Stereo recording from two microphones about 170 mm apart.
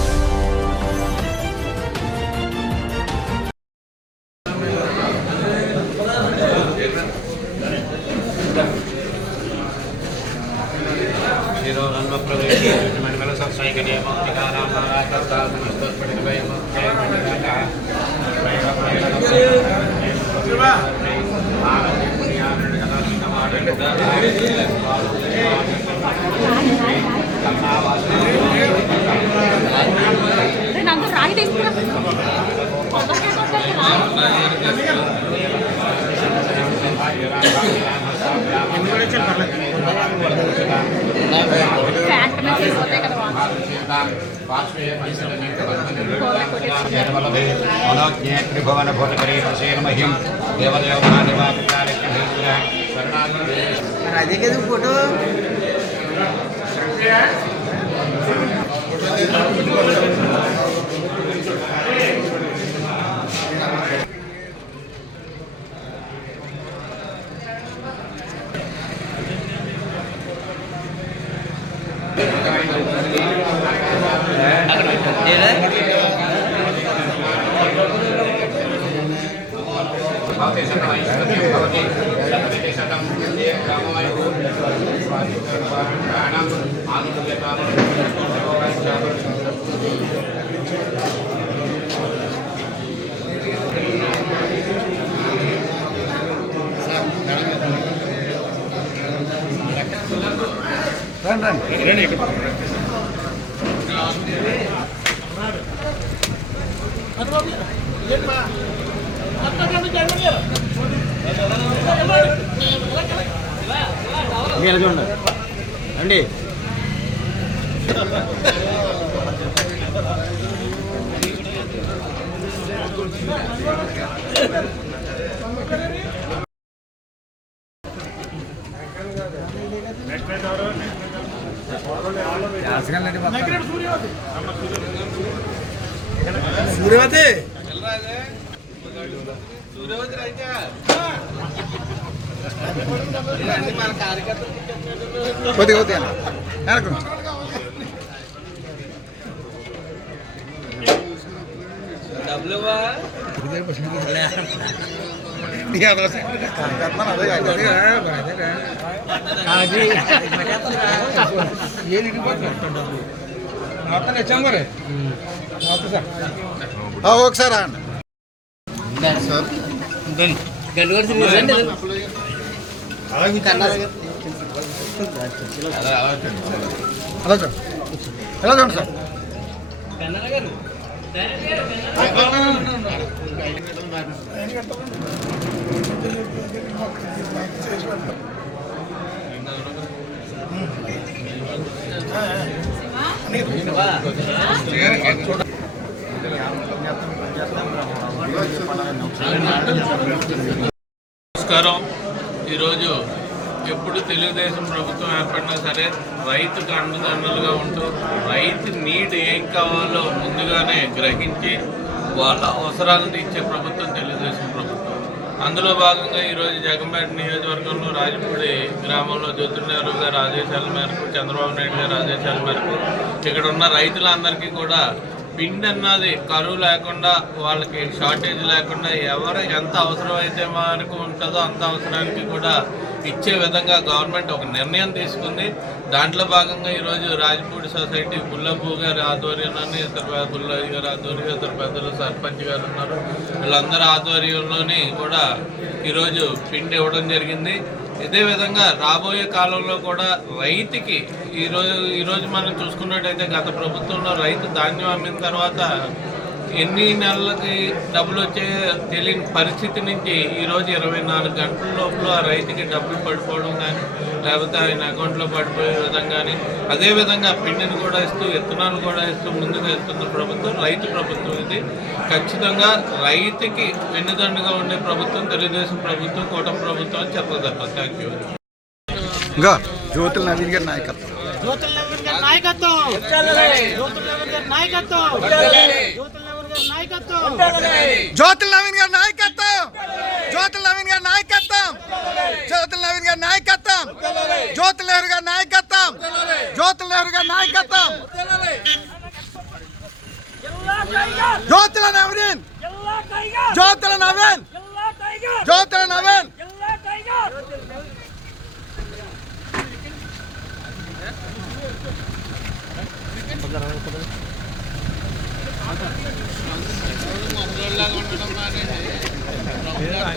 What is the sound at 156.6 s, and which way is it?
A man's voice, centre (ahead or behind).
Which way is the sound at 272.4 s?
Centre (ahead or behind).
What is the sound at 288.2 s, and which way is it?
A man's voice, centre (ahead or behind).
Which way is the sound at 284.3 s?
20° right (ahead or behind).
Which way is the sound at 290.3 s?
Centre (ahead or behind).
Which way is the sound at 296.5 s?
5° left (ahead or behind).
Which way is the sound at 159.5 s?
25° right (ahead or behind).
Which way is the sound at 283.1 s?
15° left (ahead or behind).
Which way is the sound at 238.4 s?
5° left (ahead or behind).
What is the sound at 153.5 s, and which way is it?
A man's voice, 65° right (ahead or behind).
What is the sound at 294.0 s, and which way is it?
A man's voice, 40° left (ahead or behind).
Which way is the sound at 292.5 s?
Centre (ahead or behind).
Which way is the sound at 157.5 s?
80° right.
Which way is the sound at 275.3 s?
Centre (ahead or behind).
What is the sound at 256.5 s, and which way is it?
Speech, centre (ahead or behind).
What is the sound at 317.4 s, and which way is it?
Speech, 5° right (ahead or behind).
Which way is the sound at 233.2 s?
Centre (ahead or behind).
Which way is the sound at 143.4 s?
10° right (ahead or behind).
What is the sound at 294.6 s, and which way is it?
A man's voice, centre (ahead or behind).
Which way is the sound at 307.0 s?
30° left (ahead or behind).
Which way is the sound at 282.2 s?
20° right (ahead or behind).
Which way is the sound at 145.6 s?
Centre (ahead or behind).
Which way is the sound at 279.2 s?
5° right (ahead or behind).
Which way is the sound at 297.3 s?
10° left (ahead or behind).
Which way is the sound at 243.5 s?
Centre (ahead or behind).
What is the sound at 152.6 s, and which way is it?
Speech, 10° right (ahead or behind).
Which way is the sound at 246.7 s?
Centre (ahead or behind).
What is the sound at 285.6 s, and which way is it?
Speech, 30° right (ahead or behind).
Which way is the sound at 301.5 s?
20° left (ahead or behind).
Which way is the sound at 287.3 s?
15° left (ahead or behind).